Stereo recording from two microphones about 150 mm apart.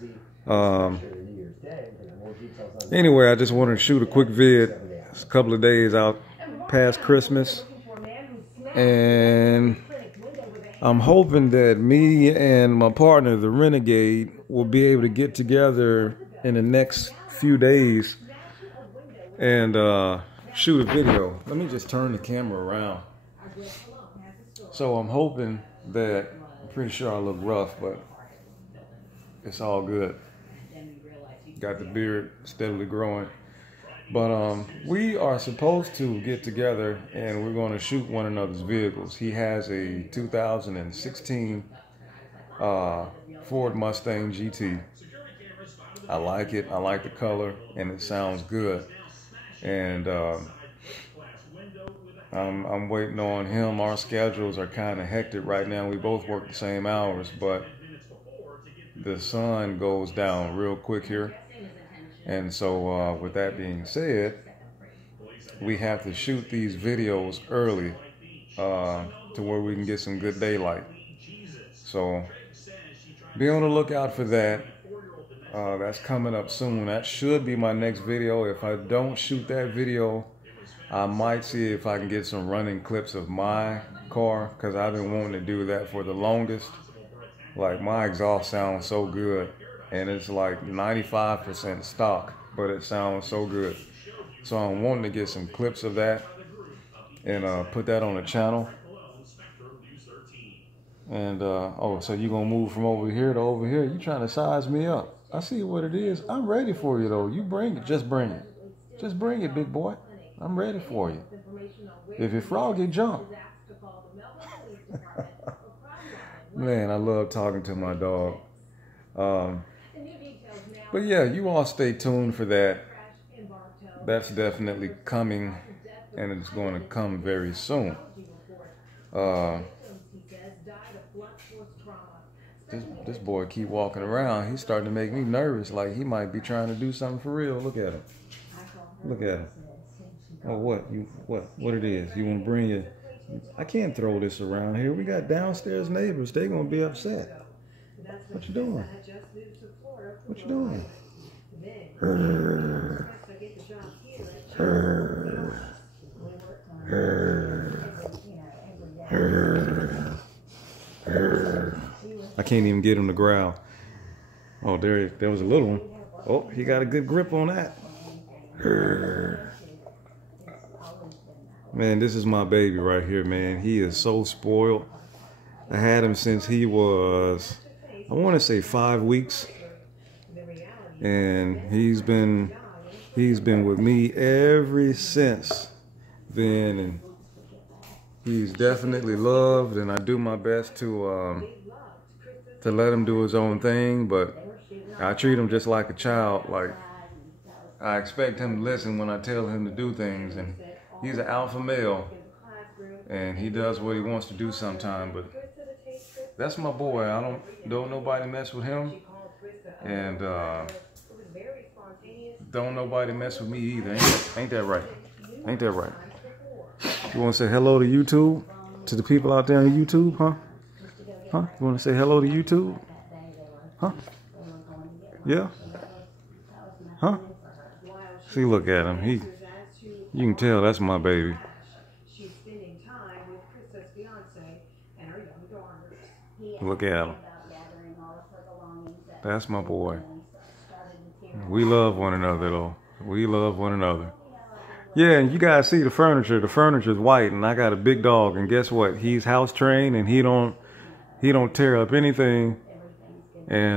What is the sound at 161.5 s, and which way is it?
Dog, 85° right.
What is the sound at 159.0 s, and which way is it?
Grunt, 60° right (ahead or behind).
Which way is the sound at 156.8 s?
60° right (ahead or behind).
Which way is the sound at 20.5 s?
10° right (ahead or behind).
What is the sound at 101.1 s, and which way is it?
Speech, centre (ahead or behind).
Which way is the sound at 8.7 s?
75° left (ahead or behind).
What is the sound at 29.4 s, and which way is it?
Speech, 10° right (ahead or behind).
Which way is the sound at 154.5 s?
60° right (ahead or behind).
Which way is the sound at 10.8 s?
55° left (ahead or behind).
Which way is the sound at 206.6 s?
5° left (ahead or behind).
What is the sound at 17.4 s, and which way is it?
Speech, 25° left (ahead or behind).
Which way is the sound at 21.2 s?
35° right (ahead or behind).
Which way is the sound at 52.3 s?
10° left (ahead or behind).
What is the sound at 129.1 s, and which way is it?
Speech, 5° left (ahead or behind).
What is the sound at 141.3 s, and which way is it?
Speech, 60° right (ahead or behind).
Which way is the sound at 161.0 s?
60° right (ahead or behind).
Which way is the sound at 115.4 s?
10° left (ahead or behind).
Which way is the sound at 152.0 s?
50° right (ahead or behind).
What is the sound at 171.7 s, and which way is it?
Speech, 65° right (ahead or behind).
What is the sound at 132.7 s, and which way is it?
Speech, 5° left (ahead or behind).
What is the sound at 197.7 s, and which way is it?
Speech, centre (ahead or behind).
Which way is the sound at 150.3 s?
50° right (ahead or behind).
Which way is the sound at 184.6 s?
65° right (ahead or behind).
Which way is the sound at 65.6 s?
5° left (ahead or behind).